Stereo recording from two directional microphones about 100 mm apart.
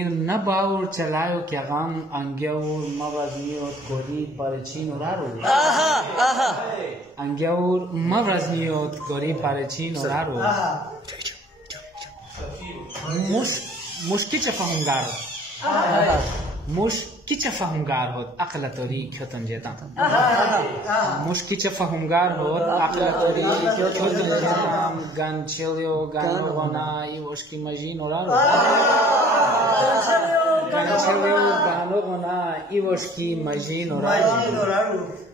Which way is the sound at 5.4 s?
Centre (ahead or behind).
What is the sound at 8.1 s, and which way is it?
Speech, 30° right (ahead or behind).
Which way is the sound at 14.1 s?
35° right (ahead or behind).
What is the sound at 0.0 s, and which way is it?
Speech, 30° right (ahead or behind).